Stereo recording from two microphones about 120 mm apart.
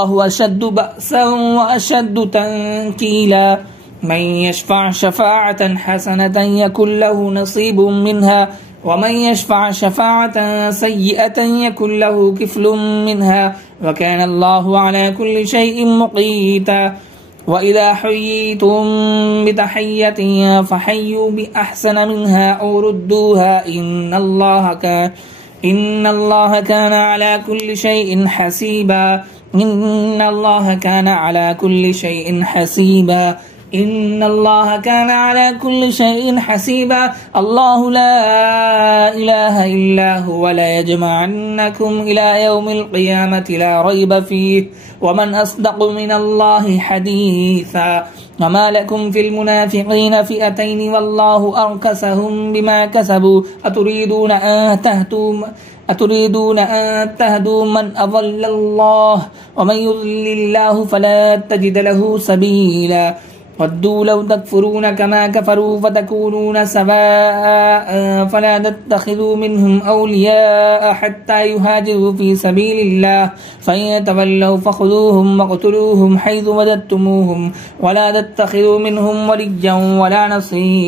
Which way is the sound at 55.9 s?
50° right (ahead or behind).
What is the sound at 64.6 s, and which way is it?
Speech, 90° right.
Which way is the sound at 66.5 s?
70° right (ahead or behind).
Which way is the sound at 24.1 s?
90° right.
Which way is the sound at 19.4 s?
80° right.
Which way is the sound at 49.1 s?
80° right.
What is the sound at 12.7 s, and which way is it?
Mantra, 35° right (ahead or behind).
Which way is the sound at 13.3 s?
80° right.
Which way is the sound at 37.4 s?
50° right (ahead or behind).